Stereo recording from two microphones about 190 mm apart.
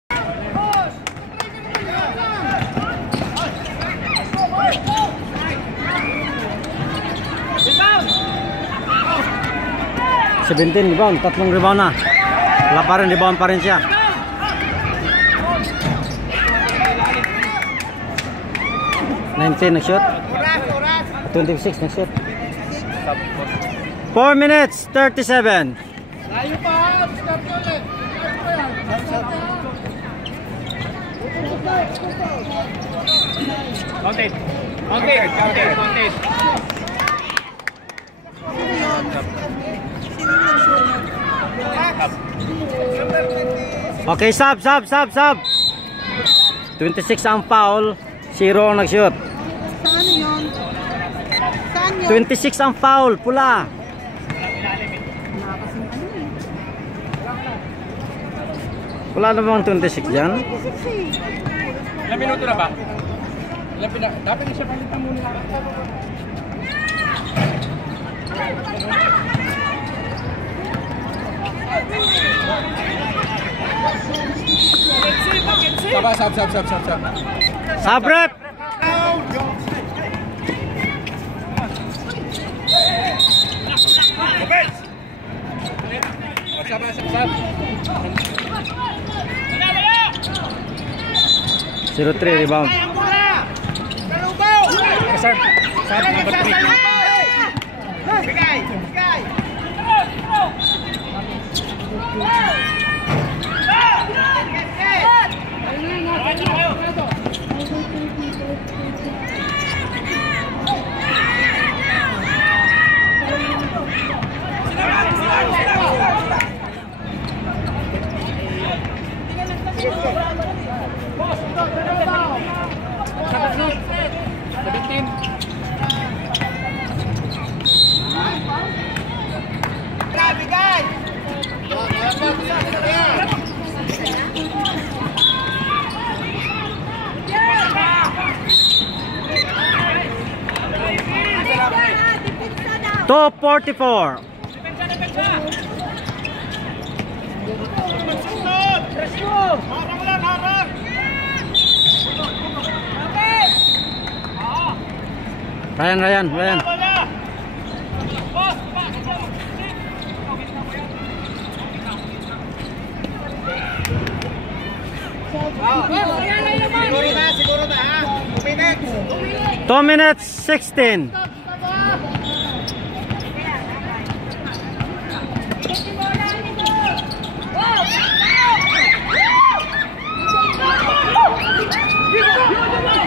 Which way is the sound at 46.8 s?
10° left (ahead or behind).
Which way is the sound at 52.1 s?
5° left (ahead or behind).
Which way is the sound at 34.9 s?
70° right (ahead or behind).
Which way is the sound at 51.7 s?
25° left (ahead or behind).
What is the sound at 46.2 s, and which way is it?
Basketball bounce, 25° left (ahead or behind).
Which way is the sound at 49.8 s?
15° left (ahead or behind).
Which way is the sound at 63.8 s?
30° left (ahead or behind).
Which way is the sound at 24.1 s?
5° right (ahead or behind).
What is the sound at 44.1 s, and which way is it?
Speech, 5° right (ahead or behind).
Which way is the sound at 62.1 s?
5° left (ahead or behind).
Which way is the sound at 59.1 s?
Centre (ahead or behind).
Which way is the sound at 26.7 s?
30° left (ahead or behind).